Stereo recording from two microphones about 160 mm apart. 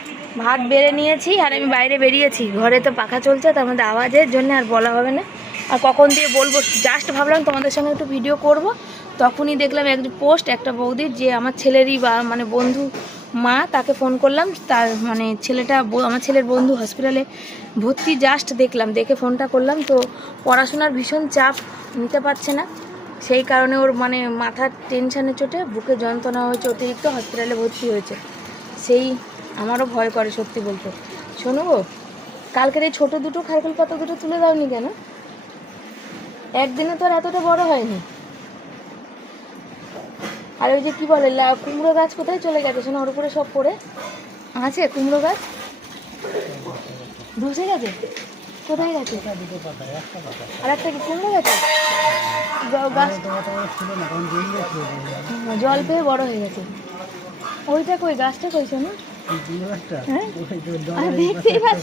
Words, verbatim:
ভাত বেড়ে নিয়েছি আর আমি বাইরে বেরিয়েছি, ঘরে তো পাখা চলছে, তার মধ্যে আওয়াজের জন্য আর বলা হবে না। আর কখন দিয়ে বলবো, জাস্ট ভাবলাম তোমাদের সঙ্গে একটু ভিডিও করব, তখনই দেখলাম এক পোস্ট একটা বৌদির, যে আমার ছেলেরই বা মানে বন্ধু মা, তাকে ফোন করলাম, তার মানে ছেলেটা আমার ছেলের বন্ধু হসপিটালে ভর্তি, জাস্ট দেখলাম, দেখে ফোনটা করলাম। তো পড়াশোনার ভীষণ চাপ নিতে পারছে না, সেই কারণে ওর মানে মাথার টেনশানে চোটে বুকে যন্ত্রণা হয়েছে, অতিরিক্ত হসপিটালে ভর্তি হয়েছে। সেই আমারও ভয় করে সত্যি বলতে। শোনো গো, কালকের এই ছোটো দুটো খারকুল পাতা দুটো তুলে দাওনি কেন? একদিনে তো আর এতটা বড় হয়নি। আর ওই যে কী বলে কুমড়ো গাছ কোথায় চলে গেছে? শোনো, ওর উপরে সব পড়ে আছে কুমড়ো গাছ, ধসে গেছে। কোথায় গেছে? আর একটা কি কুমড়ো গেছে? গাছ জল পেয়ে বড় হয়ে গেছে। ওইটা কই, গাছটা কই? শোনো, হ্যাঁ দেখতেই পাচ্ছি।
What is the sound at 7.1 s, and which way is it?
Speech, 5° left (ahead or behind).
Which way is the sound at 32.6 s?
25° left (ahead or behind).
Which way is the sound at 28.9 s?
20° left (ahead or behind).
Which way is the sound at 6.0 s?
10° right (ahead or behind).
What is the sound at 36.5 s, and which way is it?
A woman's voice, 25° left (ahead or behind).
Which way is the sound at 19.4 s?
20° left (ahead or behind).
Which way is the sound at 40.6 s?
20° left (ahead or behind).